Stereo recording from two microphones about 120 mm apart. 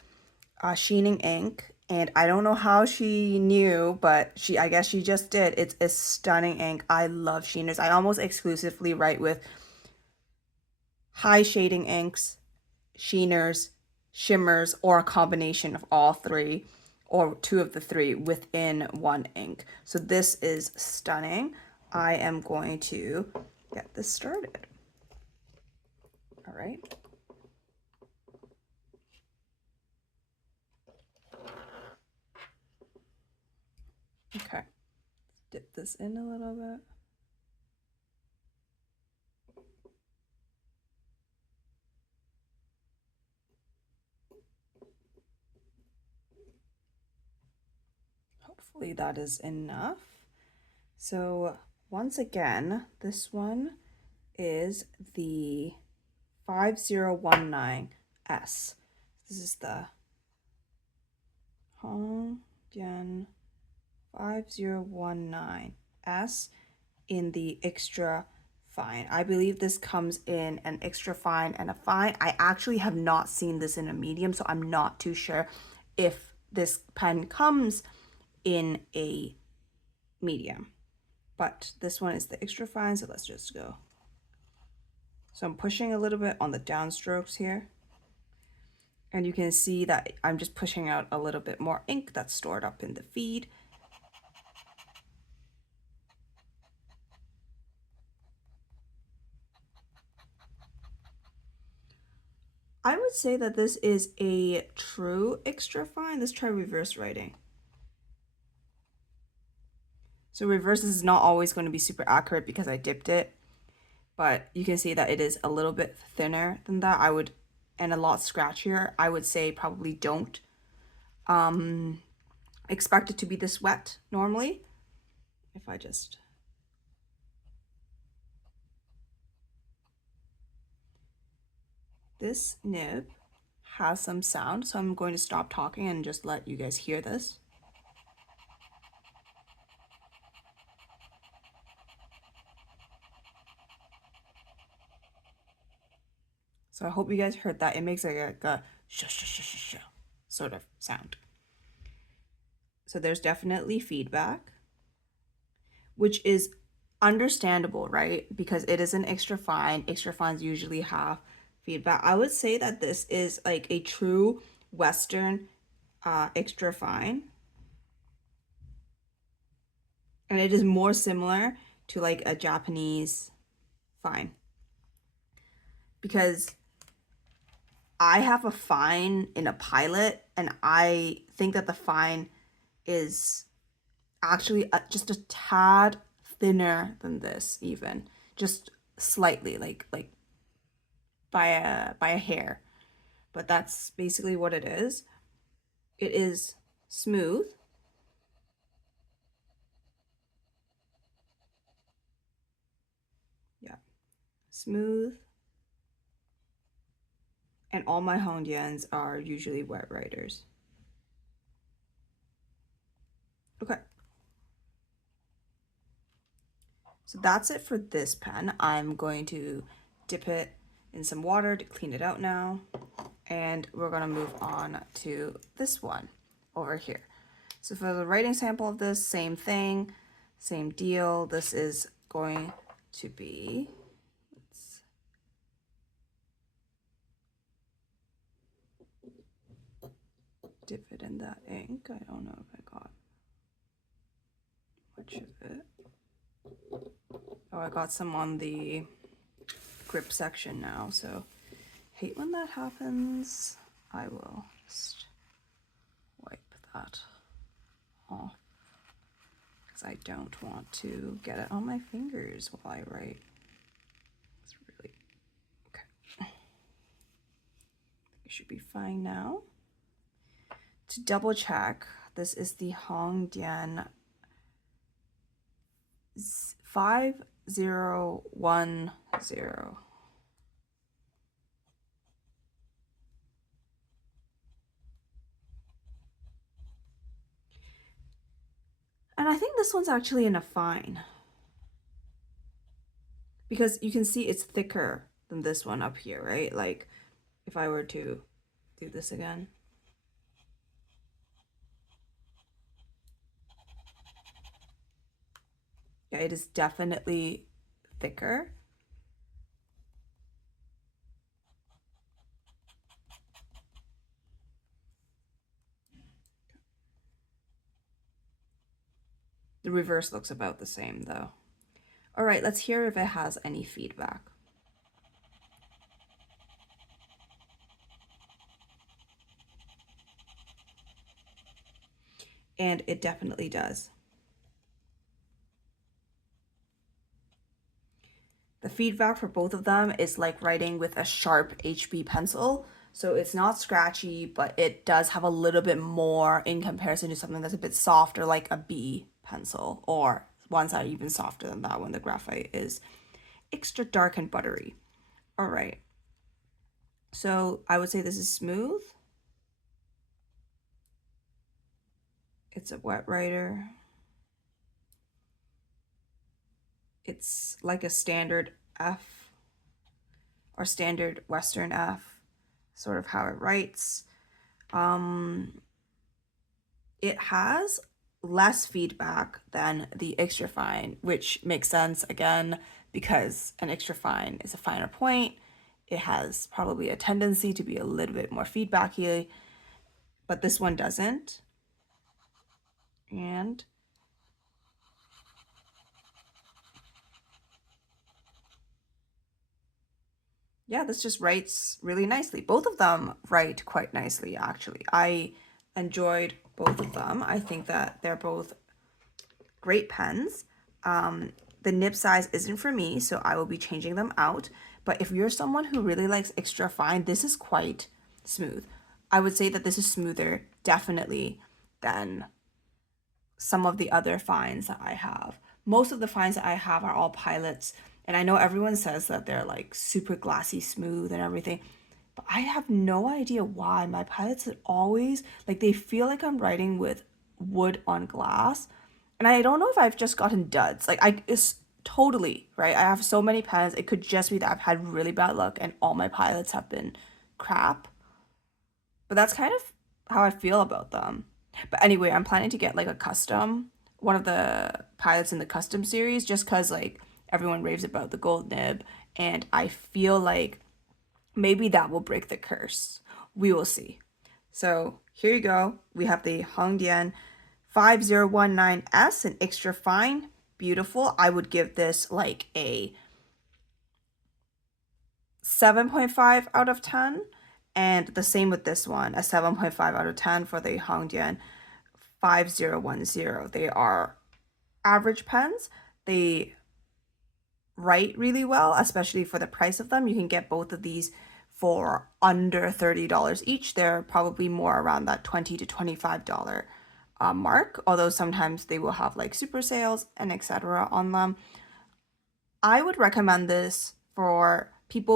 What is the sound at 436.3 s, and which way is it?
Speech, 60° right (ahead or behind).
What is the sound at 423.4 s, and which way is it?
Speech, 30° right (ahead or behind).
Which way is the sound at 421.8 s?
25° right (ahead or behind).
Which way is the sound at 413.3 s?
25° right (ahead or behind).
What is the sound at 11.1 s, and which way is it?
Speech, 40° right (ahead or behind).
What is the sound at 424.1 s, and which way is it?
Speech, 70° right (ahead or behind).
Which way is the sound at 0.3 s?
35° right (ahead or behind).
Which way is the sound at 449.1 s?
50° right (ahead or behind).